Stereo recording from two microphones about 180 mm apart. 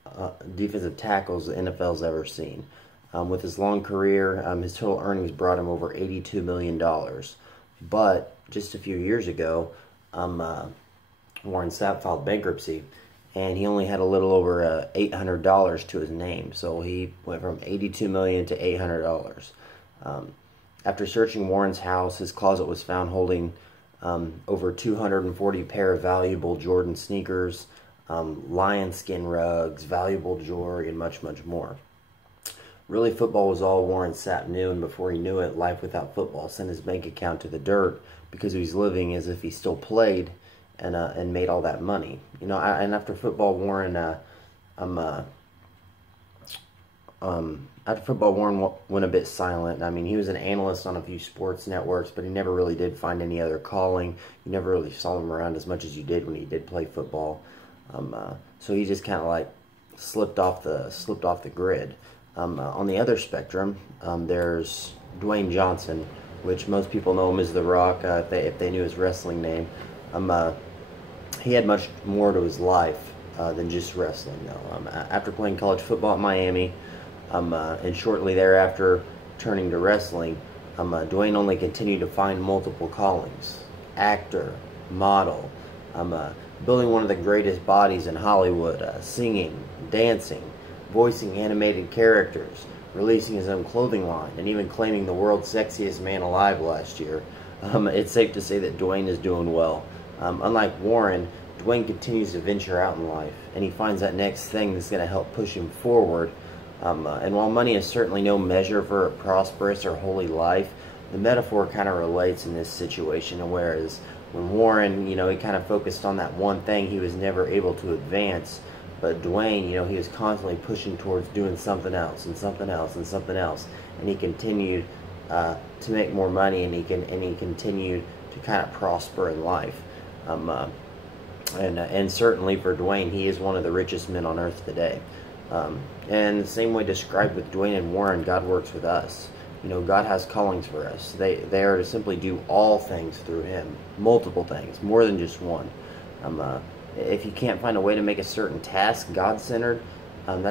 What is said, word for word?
uh, defensive tackles the N F L's ever seen. Um, with his long career, um, his total earnings brought him over eighty-two million dollars. But just a few years ago, um, uh, Warren Sapp filed bankruptcy, and he only had a little over uh, eight hundred dollars to his name. So he went from eighty-two million dollars to eight hundred dollars. Um, after searching Warren's house, his closet was found holding um, over two hundred forty pair of valuable Jordan sneakers, um, lion skin rugs, valuable jewelry, and much, much more. Really, football was all Warren Sapp knew, and before he knew it, life without football sent his bank account to the dirt because he was living as if he still played and uh, and made all that money. You know, I, and after football, Warren, uh, um, uh, um, after football, Warren went a bit silent. I mean, he was an analyst on a few sports networks, but he never really did find any other calling. You never really saw him around as much as you did when he did play football. Um, uh, so he just kind of like slipped off the slipped off the grid. Um, uh, on the other spectrum, um, there's Dwayne Johnson, which most people know him as The Rock, uh, if, they, if they knew his wrestling name. Um, uh, he had much more to his life uh, than just wrestling, though. Um, after playing college football at Miami, um, uh, and shortly thereafter turning to wrestling, um, uh, Dwayne only continued to find multiple callings. Actor, model, um, uh, building one of the greatest bodies in Hollywood, uh, singing, dancing, voicing animated characters, releasing his own clothing line, and even claiming the world's sexiest man alive last year. Um, it's safe to say that Dwayne is doing well. Um, unlike Warren, Dwayne continues to venture out in life, and he finds that next thing that's going to help push him forward. Um, uh, and while money is certainly no measure for a prosperous or holy life, the metaphor kind of relates in this situation, whereas when Warren, you know, he kind of focused on that one thing, he was never able to advance. But Dwayne, you know, he was constantly pushing towards doing something else and something else and something else, and he continued uh, to make more money, and he can and he continued to kind of prosper in life. Um, uh, and uh, and certainly for Dwayne, he is one of the richest men on earth today. Um, and the same way described with Dwayne and Warren, God works with us. You know, God has callings for us. They they are to simply do all things through Him, multiple things, more than just one. Um, uh, If you can't find a way to make a certain task God-centered, um, that's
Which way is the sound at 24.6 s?
20° left (ahead or behind).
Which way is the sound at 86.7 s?
20° left (ahead or behind).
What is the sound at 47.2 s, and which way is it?
Speech, 15° left (ahead or behind).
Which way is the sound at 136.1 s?
20° left (ahead or behind).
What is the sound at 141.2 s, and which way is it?
Speech, 15° left (ahead or behind).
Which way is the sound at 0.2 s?
15° left (ahead or behind).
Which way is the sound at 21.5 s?
15° left (ahead or behind).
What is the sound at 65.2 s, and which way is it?
Speech, 15° left (ahead or behind).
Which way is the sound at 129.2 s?
20° left (ahead or behind).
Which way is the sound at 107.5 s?
15° left (ahead or behind).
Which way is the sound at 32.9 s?
15° left (ahead or behind).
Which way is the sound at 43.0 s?
15° left (ahead or behind).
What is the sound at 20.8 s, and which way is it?
Speech, 15° left (ahead or behind).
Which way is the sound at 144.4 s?
15° left (ahead or behind).